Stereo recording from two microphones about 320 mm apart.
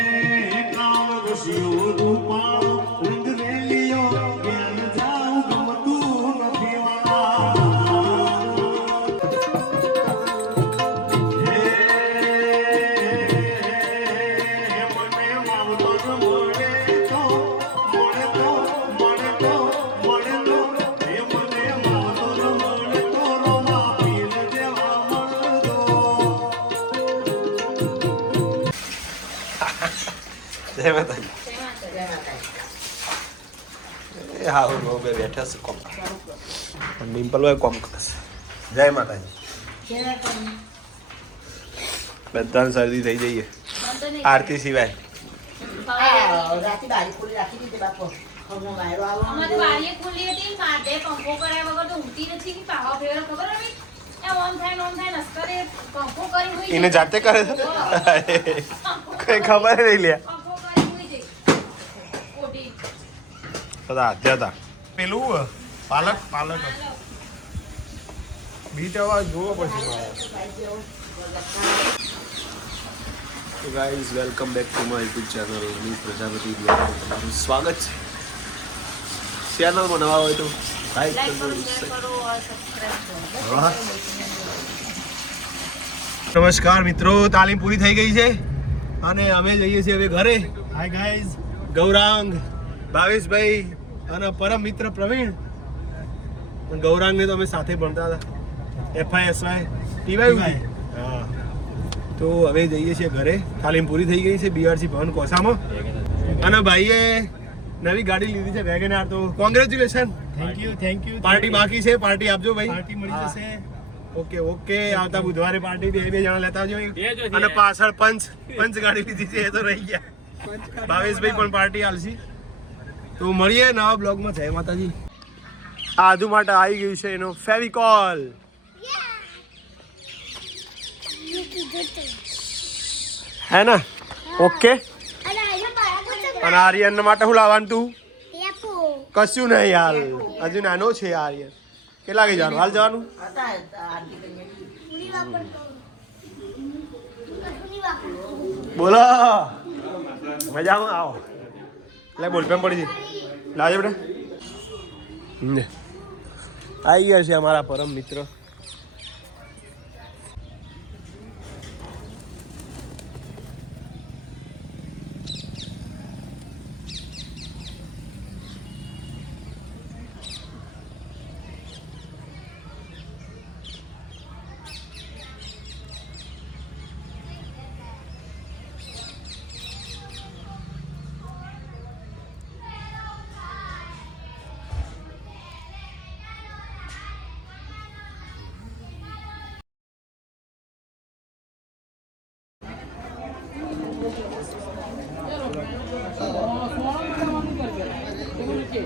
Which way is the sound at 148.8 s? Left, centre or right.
Centre.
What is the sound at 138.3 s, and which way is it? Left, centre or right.
Children playing, left.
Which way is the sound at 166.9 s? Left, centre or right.
Centre.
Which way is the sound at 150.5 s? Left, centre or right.
Centre.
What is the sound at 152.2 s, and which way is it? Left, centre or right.
Speech, centre.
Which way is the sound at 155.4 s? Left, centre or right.
Centre.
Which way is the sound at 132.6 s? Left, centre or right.
Centre.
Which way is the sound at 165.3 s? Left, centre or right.
Centre.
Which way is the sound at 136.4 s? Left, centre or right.
Centre.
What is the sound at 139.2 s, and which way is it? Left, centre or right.
Speech, centre.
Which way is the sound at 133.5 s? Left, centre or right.
Centre.